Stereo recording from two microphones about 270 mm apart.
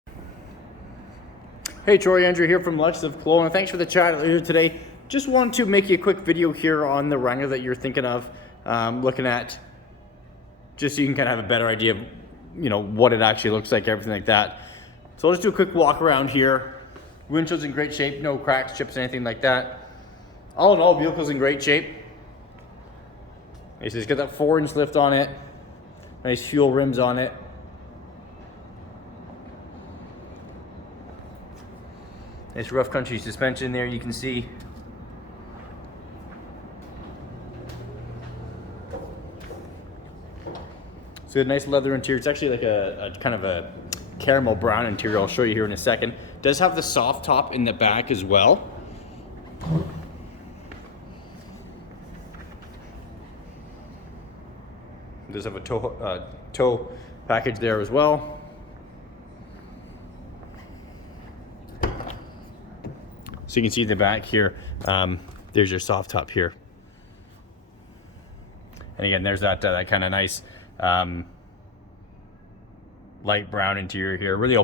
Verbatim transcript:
Hey Troy, Andrew here from Lex of Kelowna. Thanks for the chat earlier today. Just wanted to make you a quick video here on the Wrangler that you're thinking of um, looking at, just so you can kind of have a better idea of, you know, what it actually looks like, everything like that. So I'll just do a quick walk around here. Windshield's in great shape, no cracks, chips, anything like that. All in all, vehicle's in great shape. It's got that four inch lift on it. Nice fuel rims on it. Nice rough country suspension there, you can see. So a nice leather interior. It's actually like a, a kind of a caramel brown interior. I'll show you here in a second. It does have the soft top in the back as well. It does have a tow, uh, tow package there as well. So you can see in the back here, um, there's your soft top here. And again, there's that, uh, that kind of nice um, light brown interior here. Really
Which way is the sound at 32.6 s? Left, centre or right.
Centre.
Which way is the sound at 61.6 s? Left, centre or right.
Left.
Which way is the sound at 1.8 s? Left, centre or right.
Centre.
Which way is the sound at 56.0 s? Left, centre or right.
Centre.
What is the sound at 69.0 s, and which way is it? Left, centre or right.
Speech, centre.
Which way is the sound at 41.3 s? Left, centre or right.
Centre.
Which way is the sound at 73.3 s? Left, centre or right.
Centre.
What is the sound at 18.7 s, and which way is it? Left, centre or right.
A man's voice, centre.